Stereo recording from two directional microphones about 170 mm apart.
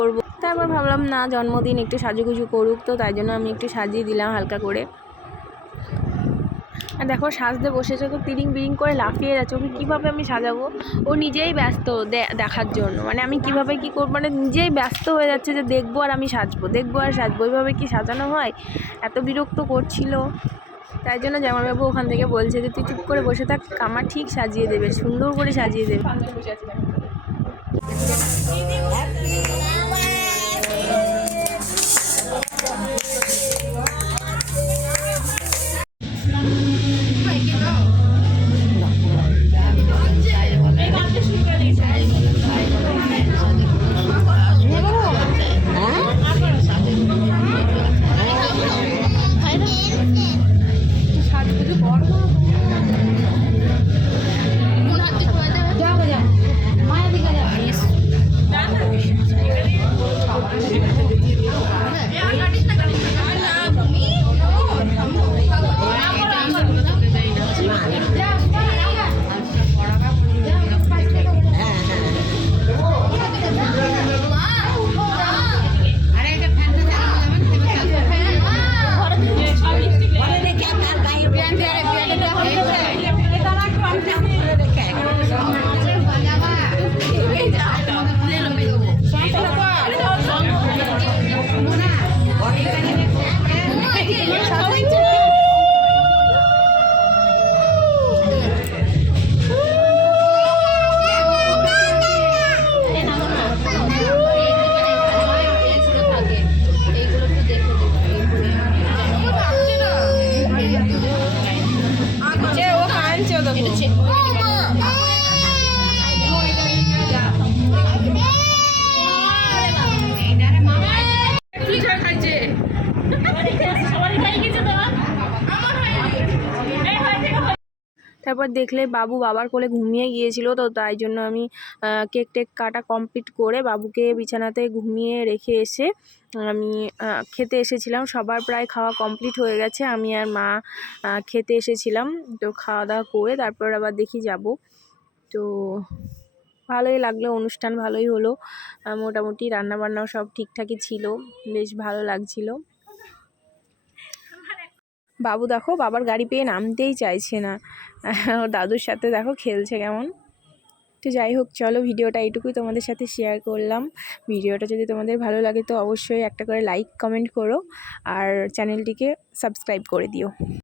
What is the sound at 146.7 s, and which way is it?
Speech, 15° left (ahead or behind).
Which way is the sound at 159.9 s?
5° left (ahead or behind).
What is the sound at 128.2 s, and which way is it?
Speech, 15° left (ahead or behind).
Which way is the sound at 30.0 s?
40° left (ahead or behind).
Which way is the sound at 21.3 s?
10° left (ahead or behind).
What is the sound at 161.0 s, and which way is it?
A woman's voice, 20° left (ahead or behind).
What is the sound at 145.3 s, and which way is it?
Speech, 5° left (ahead or behind).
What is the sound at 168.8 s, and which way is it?
A woman's voice, 25° left (ahead or behind).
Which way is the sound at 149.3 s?
15° left (ahead or behind).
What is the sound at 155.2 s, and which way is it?
A woman's voice, 15° left (ahead or behind).